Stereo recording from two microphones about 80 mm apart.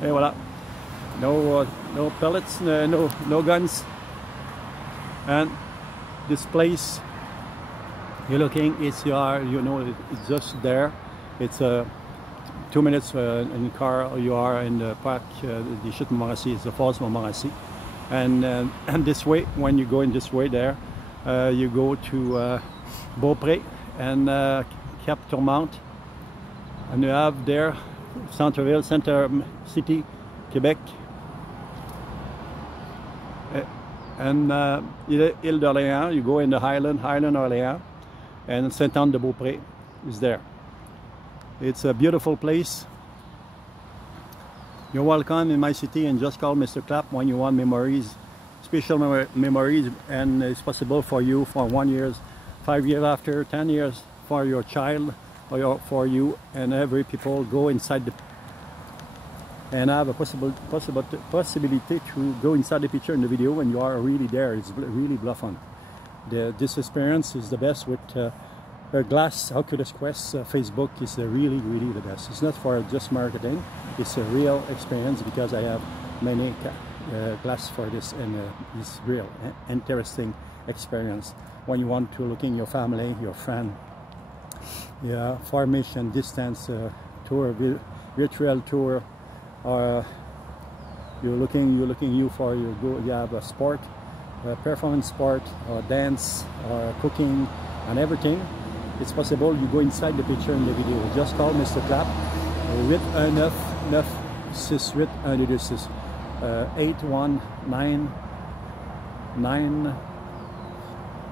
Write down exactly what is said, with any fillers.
Et voilà. No, uh, no pellets, uh, no, no guns. And this place you're looking, it's your, you know, it's just there. It's uh, two minutes uh, in the car. You are in the park, uh, the Chute Montmorency. It's the Falls Montmorency. And uh, and this way, when you go in this way there, uh, you go to uh, Beaupré and uh, Cap Tourmente, and you have there Centreville, Center City, Quebec, and uh, Ile d'Orléans. You go in the Highland, Highland Orléans, and Saint-Anne-de-Beaupré is there. It's a beautiful place. You're welcome in my city, and just call Mister Clapp when you want memories, special mem memories, and it's possible for you for one year, five years after, ten years for your child or your, for you, and every people go inside the and have a possible possible possibility to go inside the picture in the video when you are really there. It's really bluffing. The this experience is the best with uh, a glass Oculus Quest. uh, Facebook is uh, really really the best. It's not for just marketing, it's a real experience because I have many uh, glass for this, and uh, it's real uh, interesting experience when you want to look in your family, your friend. Yeah, formation distance uh, tour, virtual tour, or you're looking you're looking you for your go you have a sport, a performance sport, or dance, or cooking, and everything. It's possible. You go inside the picture in the video. Just call Mister Clapp, eight one nine nine six eight one deux six, eight one nine nine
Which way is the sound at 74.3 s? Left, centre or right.
Left.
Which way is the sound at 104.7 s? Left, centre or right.
Left.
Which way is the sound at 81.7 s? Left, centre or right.
Left.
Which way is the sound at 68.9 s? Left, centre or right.
Left.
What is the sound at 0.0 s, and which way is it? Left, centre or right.
Speech, centre.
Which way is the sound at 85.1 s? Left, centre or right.
Left.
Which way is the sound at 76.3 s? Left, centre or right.
Left.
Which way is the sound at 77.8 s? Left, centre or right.
Left.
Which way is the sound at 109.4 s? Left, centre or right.
Left.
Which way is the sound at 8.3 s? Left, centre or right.
Centre.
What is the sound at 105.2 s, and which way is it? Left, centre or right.
Speech, left.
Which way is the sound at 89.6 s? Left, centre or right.
Left.